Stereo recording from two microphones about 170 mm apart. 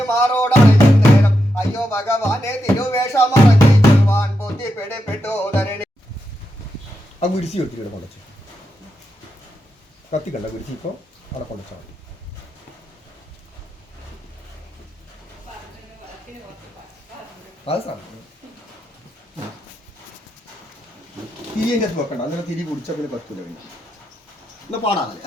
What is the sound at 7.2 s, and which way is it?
Speech, 40° left (ahead or behind).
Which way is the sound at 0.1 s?
15° left (ahead or behind).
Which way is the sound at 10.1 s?
45° left (ahead or behind).